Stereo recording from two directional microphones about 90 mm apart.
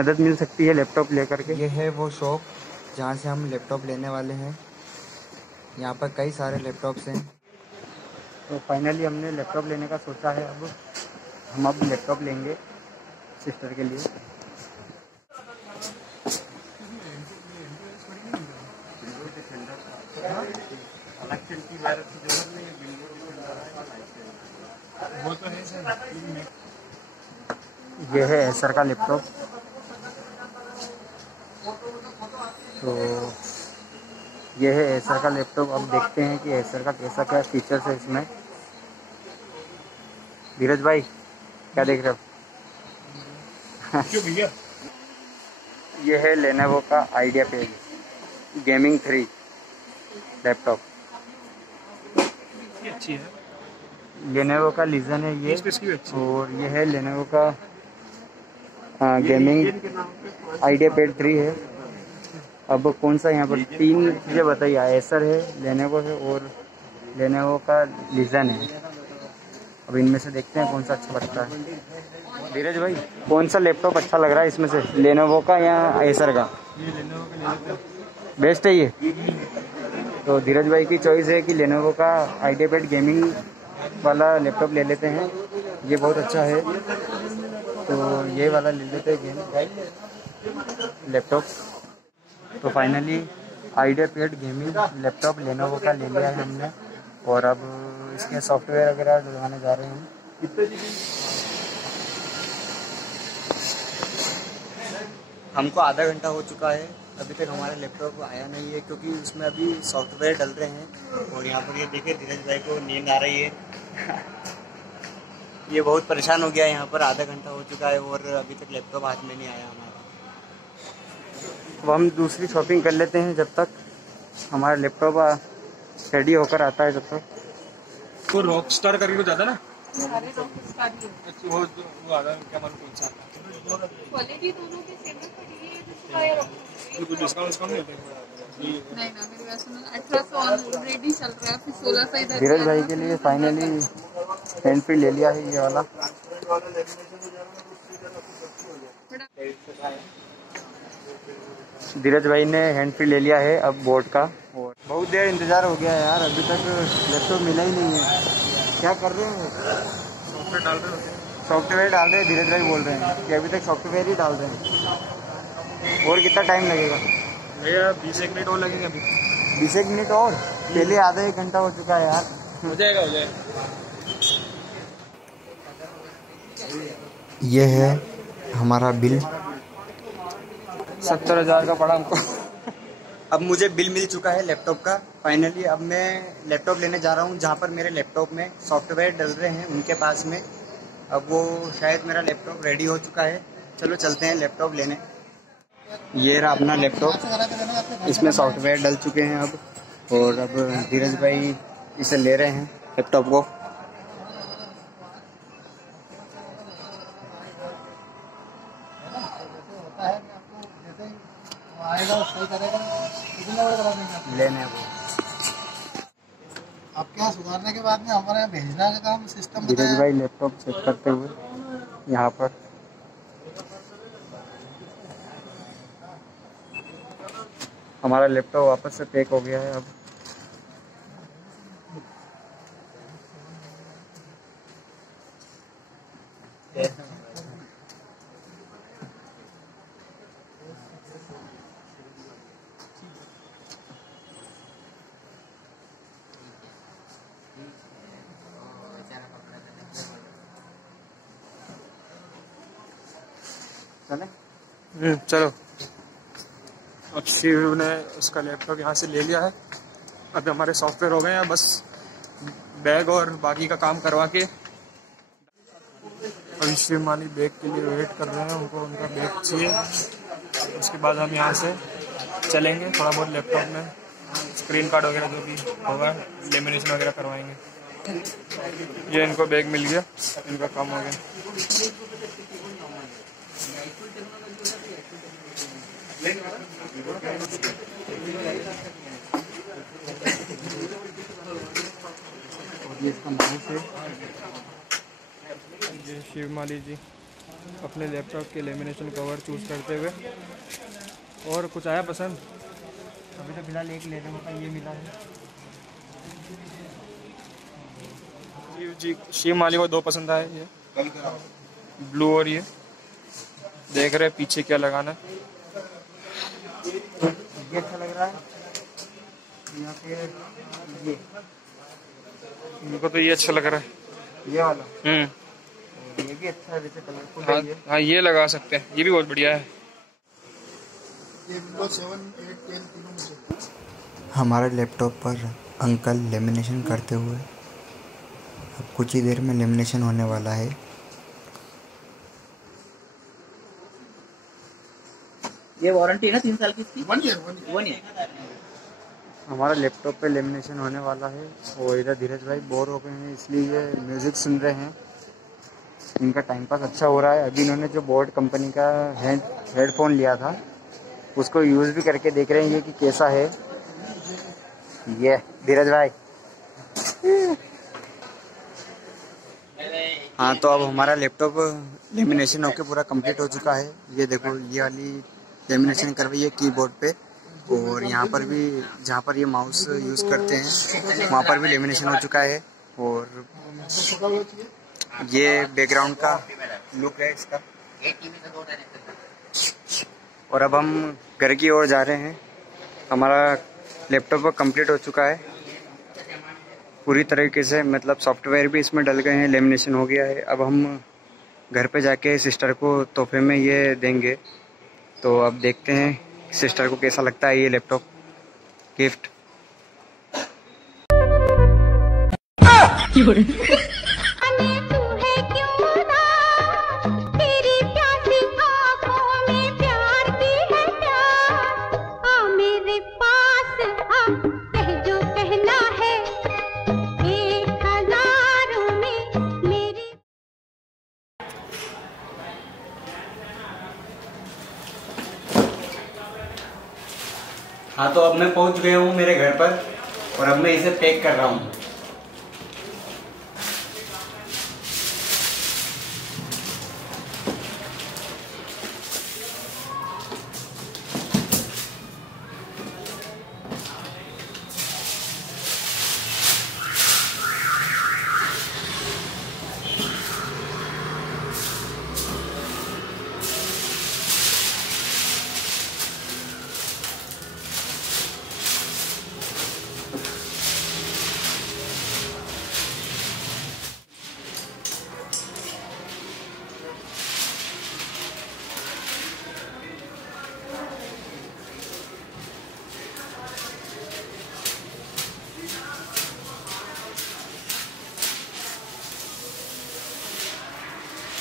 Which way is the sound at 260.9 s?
30° right (ahead or behind).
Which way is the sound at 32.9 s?
30° right (ahead or behind).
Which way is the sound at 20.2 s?
30° right (ahead or behind).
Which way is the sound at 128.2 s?
30° right (ahead or behind).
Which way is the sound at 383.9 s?
30° right (ahead or behind).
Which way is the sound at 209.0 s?
30° right (ahead or behind).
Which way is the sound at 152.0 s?
25° right (ahead or behind).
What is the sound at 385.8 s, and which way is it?
Speech, 30° left (ahead or behind).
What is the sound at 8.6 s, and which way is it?
A man's voice, 30° right (ahead or behind).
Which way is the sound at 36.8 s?
30° left (ahead or behind).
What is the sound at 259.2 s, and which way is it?
Speech, 30° right (ahead or behind).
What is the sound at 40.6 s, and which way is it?
A man's voice, 25° left (ahead or behind).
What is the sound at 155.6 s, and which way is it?
Speech, 30° left (ahead or behind).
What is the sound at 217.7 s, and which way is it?
Speech, 25° right (ahead or behind).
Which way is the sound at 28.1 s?
30° left (ahead or behind).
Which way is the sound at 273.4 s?
30° right (ahead or behind).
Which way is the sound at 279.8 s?
30° left (ahead or behind).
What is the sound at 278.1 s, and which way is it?
Speech, 30° right (ahead or behind).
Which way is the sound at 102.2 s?
35° right (ahead or behind).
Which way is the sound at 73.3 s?
35° right (ahead or behind).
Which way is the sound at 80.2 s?
30° right (ahead or behind).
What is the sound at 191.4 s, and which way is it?
A man's voice, 35° right (ahead or behind).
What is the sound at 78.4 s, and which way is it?
Speech, 35° right (ahead or behind).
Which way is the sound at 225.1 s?
30° right (ahead or behind).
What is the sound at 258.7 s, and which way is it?
Speech, 15° right (ahead or behind).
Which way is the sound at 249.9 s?
35° right (ahead or behind).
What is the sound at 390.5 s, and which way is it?
A man's voice, 15° left (ahead or behind).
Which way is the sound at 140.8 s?
30° right (ahead or behind).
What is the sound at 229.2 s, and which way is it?
A man's voice, 15° right (ahead or behind).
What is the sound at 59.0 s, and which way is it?
A man's voice, 30° right (ahead or behind).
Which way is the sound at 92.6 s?
20° left (ahead or behind).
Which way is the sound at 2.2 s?
25° right (ahead or behind).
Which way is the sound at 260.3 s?
35° left (ahead or behind).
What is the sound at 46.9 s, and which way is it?
A man's voice, 25° right (ahead or behind).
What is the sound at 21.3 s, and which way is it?
Speech, 30° right (ahead or behind).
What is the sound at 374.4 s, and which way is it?
Speech, 35° right (ahead or behind).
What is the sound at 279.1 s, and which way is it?
A man's voice, 25° left (ahead or behind).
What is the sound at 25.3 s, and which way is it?
A man's voice, 30° right (ahead or behind).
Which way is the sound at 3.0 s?
Centre (ahead or behind).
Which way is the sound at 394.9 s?
25° left (ahead or behind).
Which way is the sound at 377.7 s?
35° right (ahead or behind).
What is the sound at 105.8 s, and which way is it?
A man's voice, 5° right (ahead or behind).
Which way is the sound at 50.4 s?
25° right (ahead or behind).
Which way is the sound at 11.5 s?
30° right (ahead or behind).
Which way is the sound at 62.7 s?
30° right (ahead or behind).